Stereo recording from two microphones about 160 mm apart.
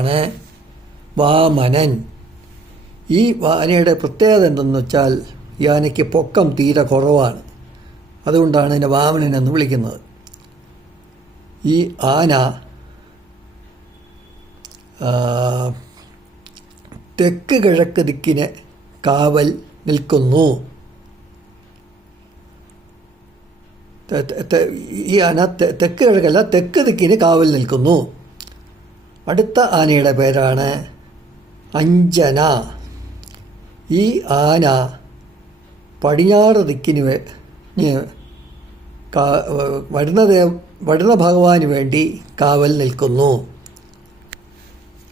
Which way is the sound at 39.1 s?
25° right (ahead or behind).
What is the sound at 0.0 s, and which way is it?
Speech, 35° right (ahead or behind).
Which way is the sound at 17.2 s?
30° right (ahead or behind).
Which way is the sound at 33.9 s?
25° right (ahead or behind).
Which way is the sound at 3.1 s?
35° right (ahead or behind).